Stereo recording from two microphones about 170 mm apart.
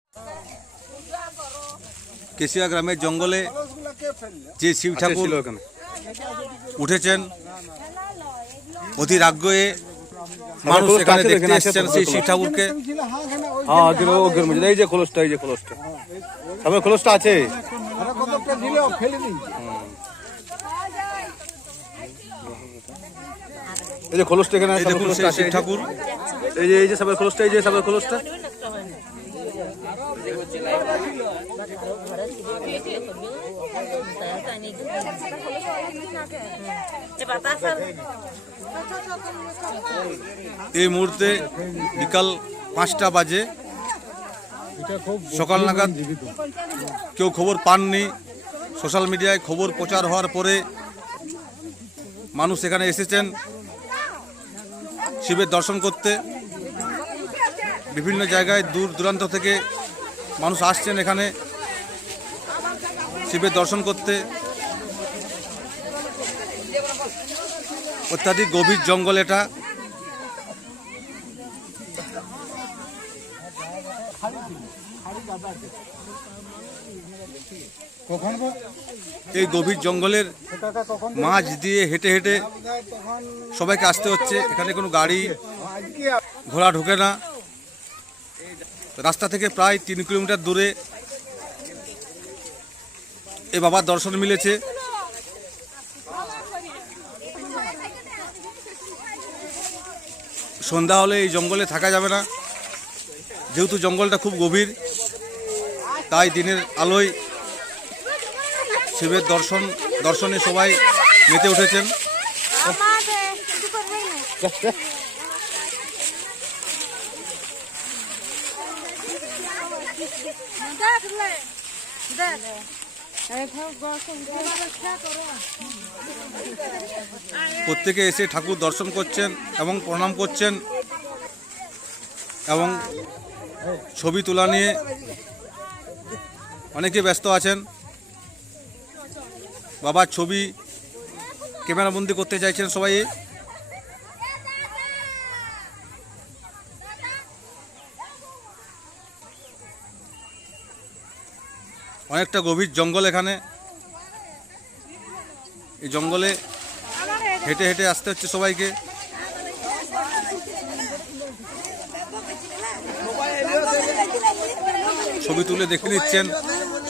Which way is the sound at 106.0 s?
Centre (ahead or behind).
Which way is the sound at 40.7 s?
Centre (ahead or behind).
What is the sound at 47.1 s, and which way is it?
Speech, centre (ahead or behind).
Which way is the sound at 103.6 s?
Centre (ahead or behind).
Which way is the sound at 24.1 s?
Centre (ahead or behind).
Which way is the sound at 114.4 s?
10° right (ahead or behind).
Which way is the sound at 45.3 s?
Centre (ahead or behind).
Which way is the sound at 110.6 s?
65° right (ahead or behind).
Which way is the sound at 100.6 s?
Centre (ahead or behind).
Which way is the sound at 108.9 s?
Centre (ahead or behind).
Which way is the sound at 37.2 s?
10° left (ahead or behind).